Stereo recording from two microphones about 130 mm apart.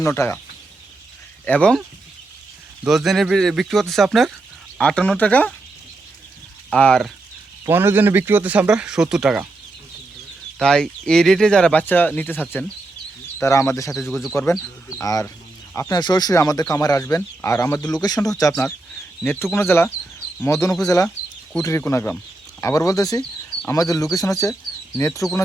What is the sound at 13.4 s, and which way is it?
Speech, 20° left (ahead or behind).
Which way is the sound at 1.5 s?
10° left (ahead or behind).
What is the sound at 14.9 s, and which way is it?
Speech, 25° left (ahead or behind).